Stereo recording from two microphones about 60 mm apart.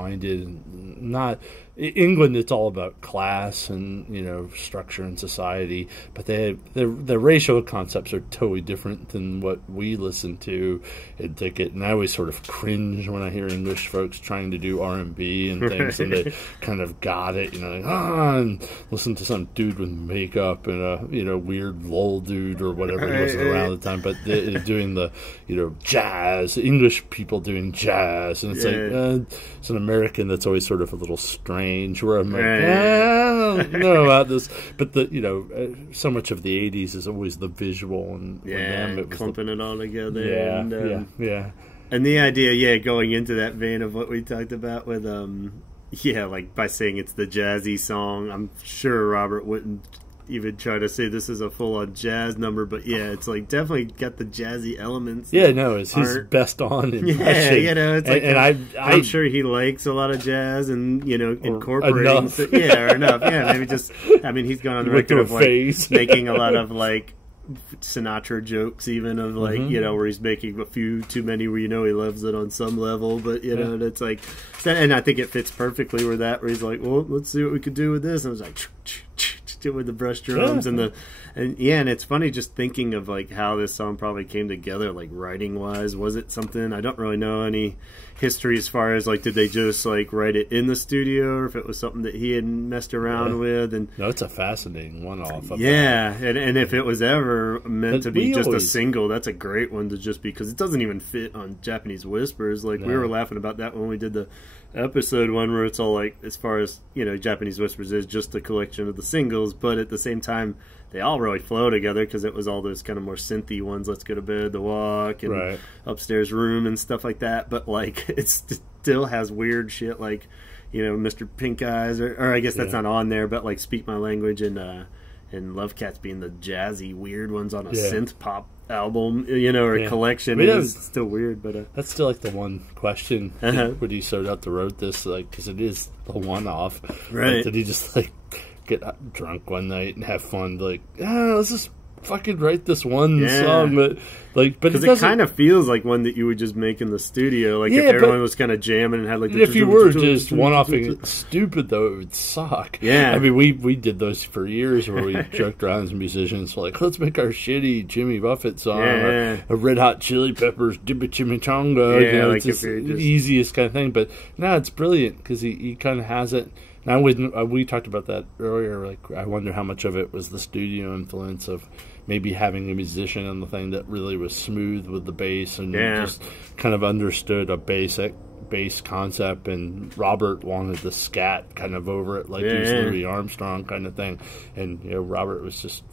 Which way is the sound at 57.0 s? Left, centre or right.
Centre.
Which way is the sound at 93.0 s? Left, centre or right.
Left.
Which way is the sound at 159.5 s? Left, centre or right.
Right.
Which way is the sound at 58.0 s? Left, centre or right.
Right.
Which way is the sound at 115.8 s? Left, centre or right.
Left.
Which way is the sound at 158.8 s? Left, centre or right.
Left.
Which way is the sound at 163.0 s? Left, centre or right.
Right.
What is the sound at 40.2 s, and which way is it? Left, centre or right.
Speech, right.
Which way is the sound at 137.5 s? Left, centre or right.
Right.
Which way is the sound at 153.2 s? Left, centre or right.
Right.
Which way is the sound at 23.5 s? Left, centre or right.
Right.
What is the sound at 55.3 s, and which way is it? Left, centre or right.
A man's voice, right.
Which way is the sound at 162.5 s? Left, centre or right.
Left.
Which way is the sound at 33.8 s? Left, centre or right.
Right.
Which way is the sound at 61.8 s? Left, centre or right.
Right.